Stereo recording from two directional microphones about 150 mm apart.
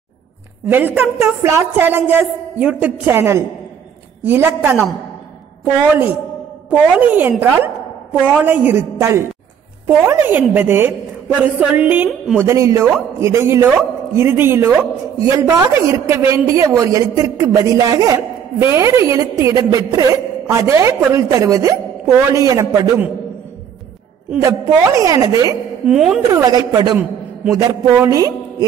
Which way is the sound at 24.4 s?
20° right (ahead or behind).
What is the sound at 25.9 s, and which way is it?
Speech, 5° right (ahead or behind).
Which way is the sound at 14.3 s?
15° right (ahead or behind).